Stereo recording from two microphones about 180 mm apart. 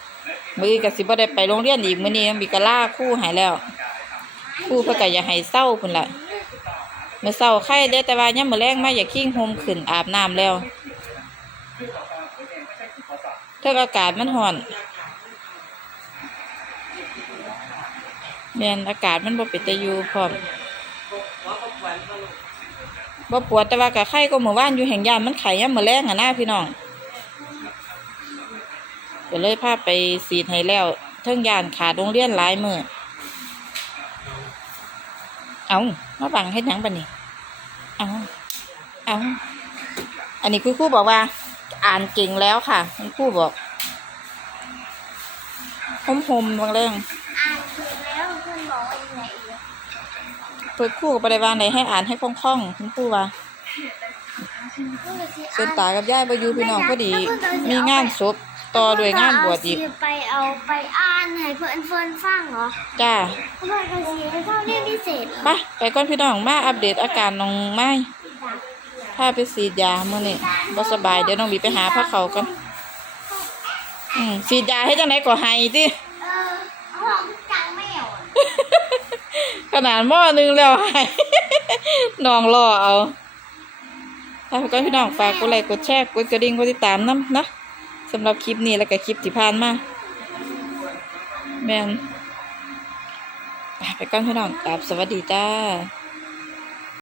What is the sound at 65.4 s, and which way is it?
A woman's voice, 10° left (ahead or behind).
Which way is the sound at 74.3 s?
10° left (ahead or behind).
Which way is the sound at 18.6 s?
5° left (ahead or behind).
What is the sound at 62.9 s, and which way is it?
A woman's voice, 10° left (ahead or behind).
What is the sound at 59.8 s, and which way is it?
Speech, 35° left (ahead or behind).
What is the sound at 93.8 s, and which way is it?
A woman's voice, centre (ahead or behind).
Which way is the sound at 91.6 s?
Centre (ahead or behind).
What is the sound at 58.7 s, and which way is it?
A woman's voice, 5° left (ahead or behind).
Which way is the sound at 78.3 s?
5° left (ahead or behind).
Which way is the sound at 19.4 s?
5° left (ahead or behind).